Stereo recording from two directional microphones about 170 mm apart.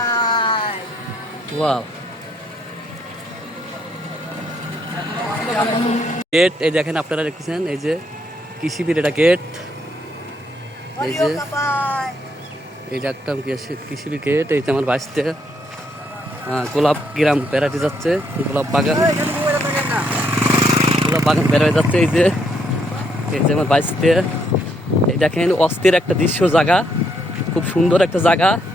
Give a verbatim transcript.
wow gate এই দেখেন আপনারা দেখছেন এই যে কৃষিবির এটা গেট এই যে এই যে একটা কৃষিবির গেট এই যে আমার বাসতে গোলাপ গ্রাম বেড়াতে যাচ্ছে গোলাপ বাগান গোলাপ বাগান বেড়াতে যাচ্ছে এই যে এই যে আমার বাসতে এই দেখেন অস্থির একটা দৃশ্য জায়গা খুব সুন্দর একটা জায়গা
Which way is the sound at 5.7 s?
40° left (ahead or behind).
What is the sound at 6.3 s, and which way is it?
Speech, 5° right (ahead or behind).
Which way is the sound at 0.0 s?
25° left (ahead or behind).